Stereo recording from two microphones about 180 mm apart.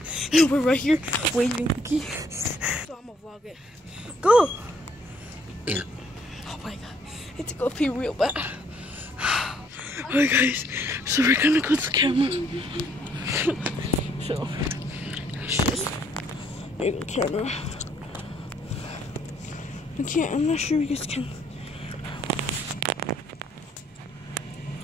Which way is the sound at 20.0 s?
45° left (ahead or behind).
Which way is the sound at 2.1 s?
10° right (ahead or behind).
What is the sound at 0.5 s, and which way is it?
Speech, 5° left (ahead or behind).